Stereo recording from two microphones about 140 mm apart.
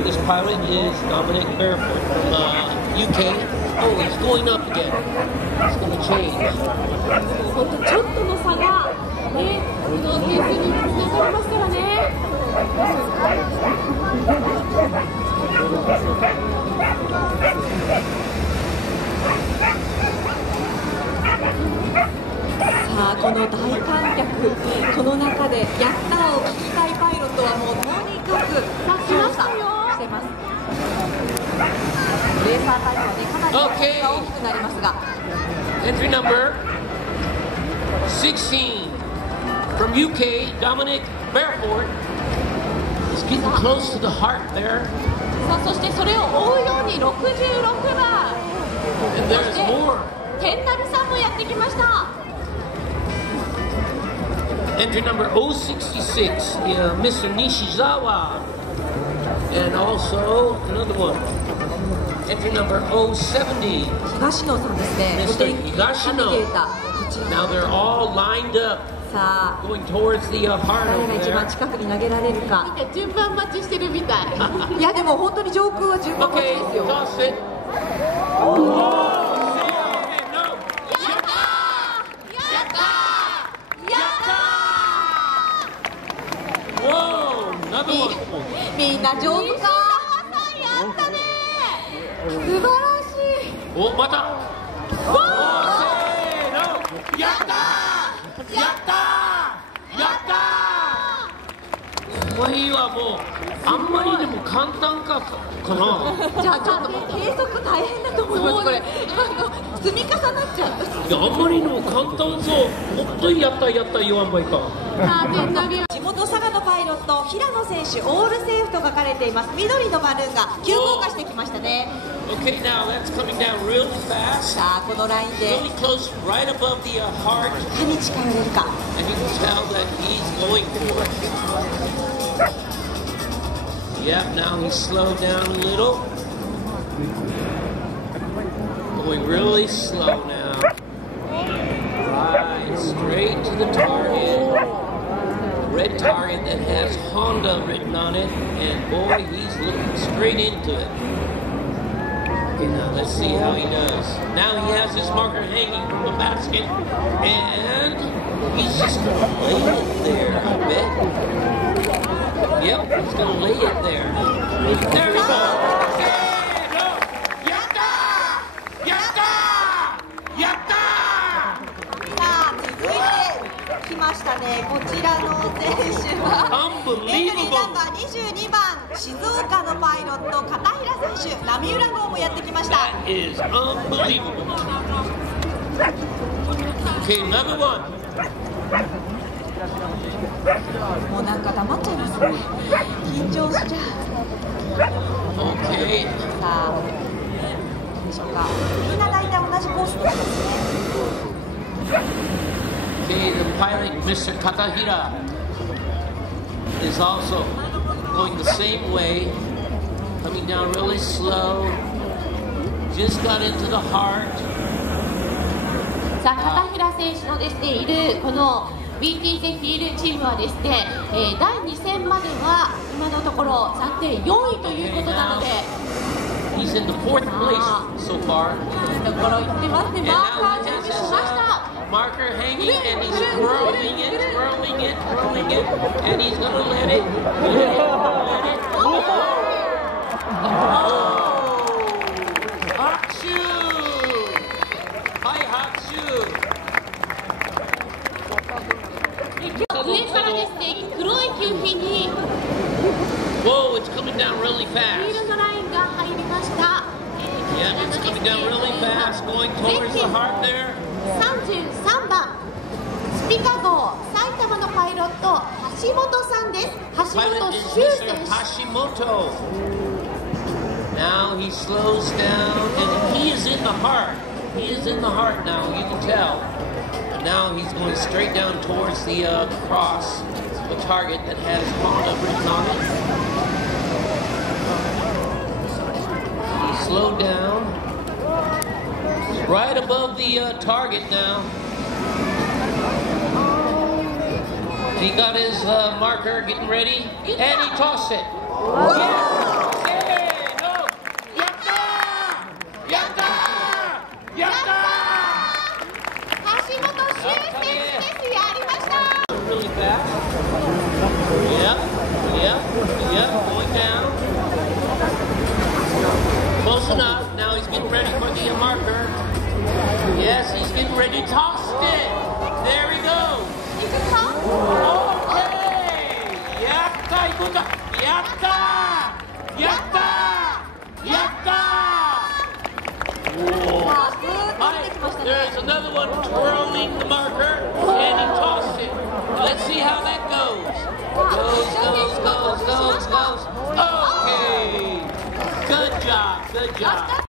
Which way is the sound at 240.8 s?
25° left (ahead or behind).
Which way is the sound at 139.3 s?
25° left (ahead or behind).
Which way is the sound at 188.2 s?
30° left (ahead or behind).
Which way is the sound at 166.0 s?
30° left (ahead or behind).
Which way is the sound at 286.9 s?
25° left (ahead or behind).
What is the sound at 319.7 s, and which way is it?
Hubbub, 10° left (ahead or behind).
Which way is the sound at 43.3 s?
25° left (ahead or behind).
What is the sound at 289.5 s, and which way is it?
A man's voice, 25° left (ahead or behind).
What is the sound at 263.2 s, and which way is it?
Speech, 25° left (ahead or behind).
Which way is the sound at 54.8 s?
30° left (ahead or behind).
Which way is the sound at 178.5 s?
25° left (ahead or behind).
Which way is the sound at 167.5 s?
30° left (ahead or behind).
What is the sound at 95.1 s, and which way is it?
Crowd, 30° left (ahead or behind).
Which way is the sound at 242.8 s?
30° left (ahead or behind).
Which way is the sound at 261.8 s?
25° left (ahead or behind).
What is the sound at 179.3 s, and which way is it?
Speech, 25° left (ahead or behind).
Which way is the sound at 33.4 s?
25° left (ahead or behind).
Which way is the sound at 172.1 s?
30° left (ahead or behind).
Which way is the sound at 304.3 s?
30° left (ahead or behind).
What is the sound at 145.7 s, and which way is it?
Speech, 25° left (ahead or behind).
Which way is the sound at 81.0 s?
30° left (ahead or behind).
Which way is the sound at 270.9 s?
25° left (ahead or behind).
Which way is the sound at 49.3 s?
30° left (ahead or behind).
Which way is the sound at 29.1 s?
30° left (ahead or behind).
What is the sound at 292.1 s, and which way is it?
Vehicle, centre (ahead or behind).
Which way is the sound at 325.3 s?
25° left (ahead or behind).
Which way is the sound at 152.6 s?
25° left (ahead or behind).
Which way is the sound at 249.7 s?
30° left (ahead or behind).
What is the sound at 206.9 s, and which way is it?
A woman's voice, 25° left (ahead or behind).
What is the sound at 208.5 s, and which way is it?
Speech, 25° left (ahead or behind).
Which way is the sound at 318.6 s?
35° left (ahead or behind).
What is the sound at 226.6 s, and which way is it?
Speech, 25° left (ahead or behind).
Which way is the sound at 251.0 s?
30° left (ahead or behind).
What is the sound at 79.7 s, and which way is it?
Run, 35° right (ahead or behind).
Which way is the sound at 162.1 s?
25° left (ahead or behind).